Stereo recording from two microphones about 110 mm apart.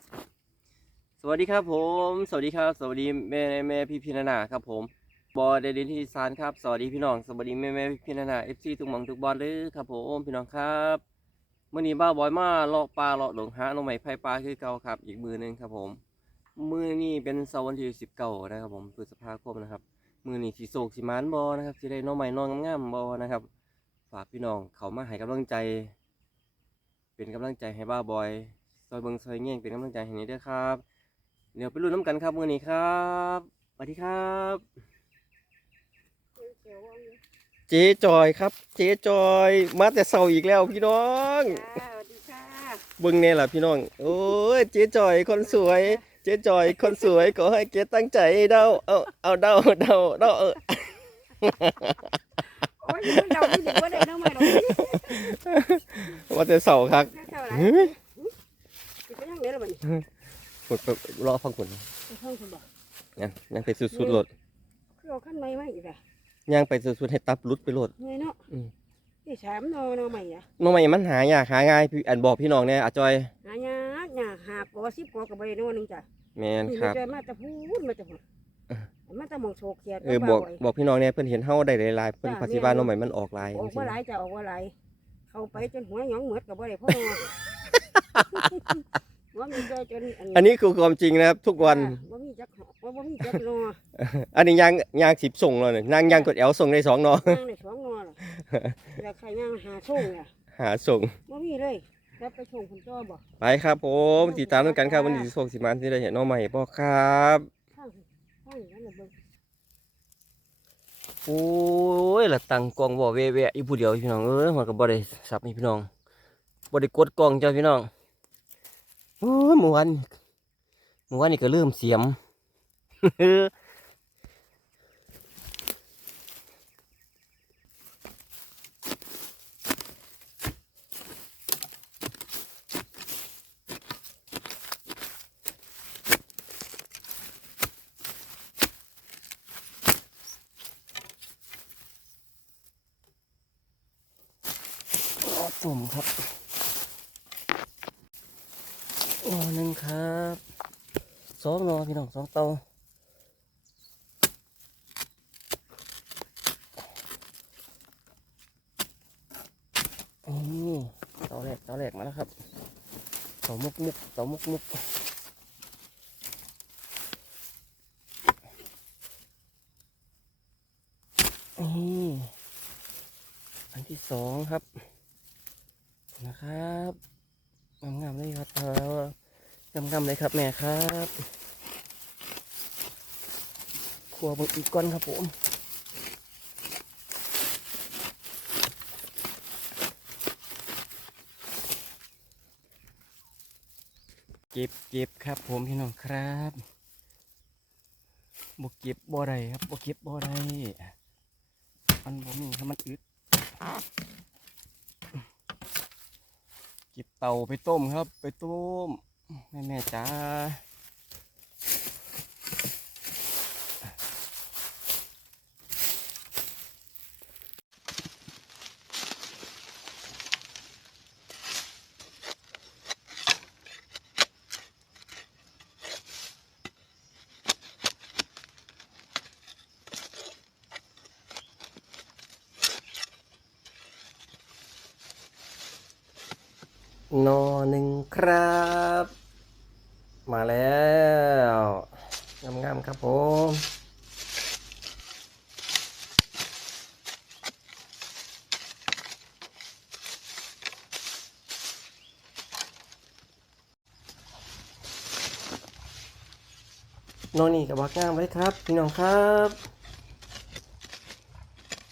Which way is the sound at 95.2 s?
5° right (ahead or behind).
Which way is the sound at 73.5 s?
5° left (ahead or behind).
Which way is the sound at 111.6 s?
25° left (ahead or behind).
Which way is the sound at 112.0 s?
5° left (ahead or behind).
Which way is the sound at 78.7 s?
5° right (ahead or behind).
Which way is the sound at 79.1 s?
5° left (ahead or behind).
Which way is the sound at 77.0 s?
5° left (ahead or behind).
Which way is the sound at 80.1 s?
5° right (ahead or behind).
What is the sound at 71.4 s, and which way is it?
Speech, 5° right (ahead or behind).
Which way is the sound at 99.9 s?
5° right (ahead or behind).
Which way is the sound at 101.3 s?
10° left (ahead or behind).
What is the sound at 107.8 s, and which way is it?
Bird, 10° left (ahead or behind).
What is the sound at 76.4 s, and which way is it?
Speech, 10° right (ahead or behind).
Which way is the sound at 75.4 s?
5° left (ahead or behind).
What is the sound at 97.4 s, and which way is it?
Speech, 10° left (ahead or behind).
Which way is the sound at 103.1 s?
5° right (ahead or behind).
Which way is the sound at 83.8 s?
10° left (ahead or behind).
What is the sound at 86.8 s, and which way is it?
Speech, 10° right (ahead or behind).